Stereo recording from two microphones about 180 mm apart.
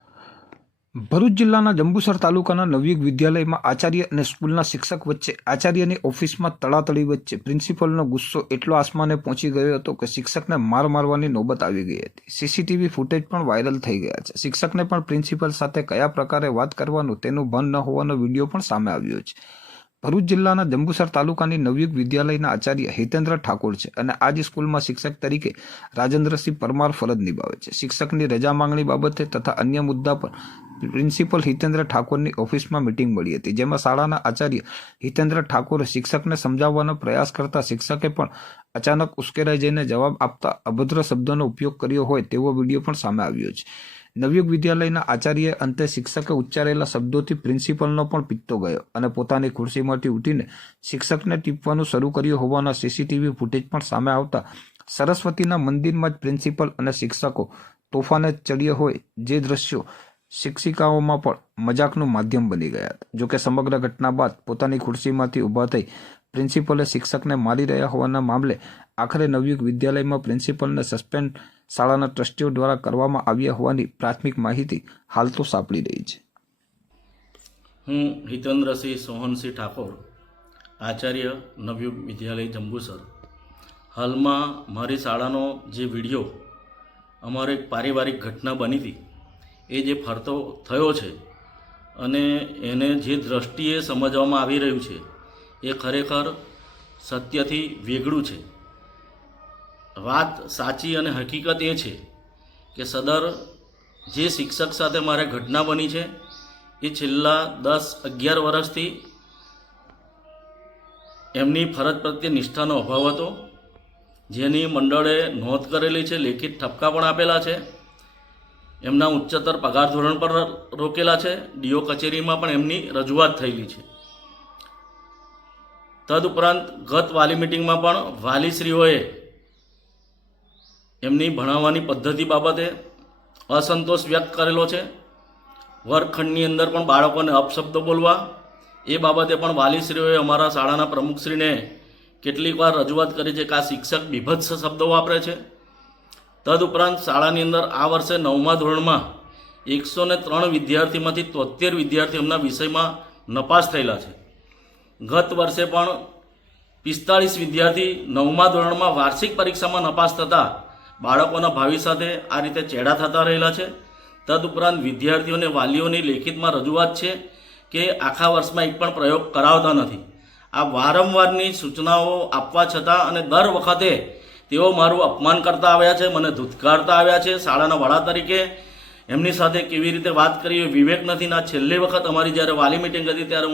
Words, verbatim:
ભરૂચ જિલ્લાના જંબુસર તાલુકાના નવયુગ વિદ્યાલયમાં આચાર્ય અને સ્કૂલના શિક્ષક વચ્ચે આચાર્યની ઓફિસમાં તડાતડી વચ્ચે પ્રિન્સિપલનો ગુસ્સો એટલો આસમાને પહોંચી ગયો હતો કે શિક્ષકને માર મારવાની નોબત આવી ગઈ હતી। સીસીટીવી ફૂટેજ પણ વાયરલ થઈ ગયા છે। શિક્ષકને પણ પ્રિન્સિપલ સાથે કયા પ્રકારે વાત કરવાનું તેનું ભાન ન હોવાનો વિડીયો પણ સામે આવ્યો છે। ભરૂચ જિલ્લાના જંબુસર તાલુકાની નવયુગ વિદ્યાલયના આચાર્ય હિતેન્દ્ર ઠાકોર છે અને આ જ સ્કૂલમાં શિક્ષક તરીકે રાજેન્દ્રસિંહ પરમાર ફરજ નિભાવે છે। શિક્ષકની રજા માંગણી બાબતે તથા અન્ય મુદ્દા પર પ્રિન્સિપલ હિતેન્દ્ર ઠાકોરની ઓફિસમાં મીટિંગ મળી હતી, જેમાં શાળાના આચાર્ય હિતેન્દ્ર ઠાકોરે શિક્ષકને સમજાવવાનો પ્રયાસ કરતા શિક્ષકે પણ અચાનક ઉશ્કેરાઈ જઈને જવાબ આપતા અભદ્ર શબ્દોનો ઉપયોગ કર્યો હોય તેવો વિડીયો પણ સામે આવ્યો છે। નવયુગ વિદ્યાલયના આચાર્યએ અંતે શિક્ષકે ઉચ્ચારેલા શબ્દોથી પ્રિન્સિપલનો પણ પિત્તો ગયો અને પોતાની ખુરશીમાંથી ઉઠીને શિક્ષકને ટીપવાનું શરૂ કર્યું હોવાના સીસીટીવી ફૂટેજ પણ સામે આવતા સરસ્વતીના મંદિરમાં જ પ્રિન્સિપલ અને શિક્ષકો તોફાને ચડ્યો હોય જે દ્રશ્યો શિક્ષિકાઓમાં પણ મજાકનું માધ્યમ બની ગયા હતા। જોકે સમગ્ર ઘટના બાદ પોતાની ખુરશીમાંથી ઊભા થઈ પ્રિન્સિપલે શિક્ષકને મારી રહ્યા હોવાના મામલે આખરે નવયુગ વિદ્યાલયમાં પ્રિન્સિપલને સસ્પેન્ડ શાળાના ટ્રસ્ટીઓ દ્વારા કરવામાં આવ્યા હોવાની પ્રાથમિક માહિતી હાલ તો સાંપડી રહી છે। હું હિતેન્દ્રસિંહ સોહનસિંહ ઠાકોર, આચાર્ય નવયુગ વિદ્યાલય જંબુસર। હાલમાં મારી શાળાનો જે વિડીયો અમારે એક પારિવારિક ઘટના બની હતી એ જે ફરતો થયો છે અને એને જે દ્રષ્ટિએ સમજવામાં આવી રહ્યું છે એ ખરેખર સત્યથી વેગળું છે। વાત સાચી અને હકીકત એ છે કે સદર જે શિક્ષક સાથે મારે ઘટના બની છે એ છેલ્લા દસ અગિયાર વર્ષથી એમની ફરજ પ્રત્યે નિષ્ઠાનો અભાવ હતો, જેની મંડળે નોંધ કરેલી છે, લેખિત ઠપકા પણ આપેલા છે, એમના ઉચ્ચતર પગાર ધોરણ પર રોકેલા છે, ડીઓ કચેરીમાં પણ એમની રજૂઆત થયેલી છે। તદુપરાંત ગત વાલી મિટિંગમાં પણ વાલીશ્રીઓએ એમની ભણાવવાની પદ્ધતિ બાબતે અસંતોષ વ્યક્ત કરેલો છે। વર્ગખંડની અંદર પણ બાળકોને અપશબ્દો બોલવા એ બાબતે પણ વાલીશ્રીઓએ અમારા શાળાના પ્રમુખશ્રીને કેટલીક વાર રજૂઆત કરી છે કે આ શિક્ષક બીભત્સ શબ્દો વાપરે છે। તદુપરાંત શાળાની અંદર આ વર્ષે નવમા ધોરણમાં એકસો ને ત્રણ વિદ્યાર્થીમાંથી તોતેર વિદ્યાર્થી એમના વિષયમાં નપાસ થયેલા છે। ગત વર્ષે પણ પિસ્તાળીસ વિદ્યાર્થી નવમા ધોરણમાં વાર્ષિક પરીક્ષામાં નપાસ થતાં બાળકોના ભાવિ સાથે આ રીતે ચેડા થતા રહેલા છે। તદુપરાંત વિદ્યાર્થીઓને વાલીઓની લેખિતમાં રજૂઆત છે કે આખા વર્ષમાં એક પણ પ્રયોગ કરાવતા નથી। આ વારંવારની સૂચનાઓ આપવા છતાં અને દર વખતે તેઓ મારું અપમાન કરતા આવ્યા છે, મને ધૂતકારતા આવ્યા છે। શાળાના વડા તરીકે એમની સાથે કેવી રીતે વાત કરી વિવેક નથી। ના છેલ્લી વખત અમારી જ્યારે વાલી મિટિંગ હતી ત્યારે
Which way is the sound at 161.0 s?
Centre (ahead or behind).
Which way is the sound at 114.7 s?
5° left (ahead or behind).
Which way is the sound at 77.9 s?
Centre (ahead or behind).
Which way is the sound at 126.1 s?
Centre (ahead or behind).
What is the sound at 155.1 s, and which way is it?
A man's voice, centre (ahead or behind).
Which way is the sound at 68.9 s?
10° left (ahead or behind).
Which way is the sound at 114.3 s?
Centre (ahead or behind).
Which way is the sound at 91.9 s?
Centre (ahead or behind).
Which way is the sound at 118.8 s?
Centre (ahead or behind).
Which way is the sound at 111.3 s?
Centre (ahead or behind).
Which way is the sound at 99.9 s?
Centre (ahead or behind).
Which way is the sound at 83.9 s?
Centre (ahead or behind).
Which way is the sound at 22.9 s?
10° left (ahead or behind).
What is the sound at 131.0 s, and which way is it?
A man's voice, centre (ahead or behind).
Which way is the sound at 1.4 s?
10° left (ahead or behind).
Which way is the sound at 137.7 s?
Centre (ahead or behind).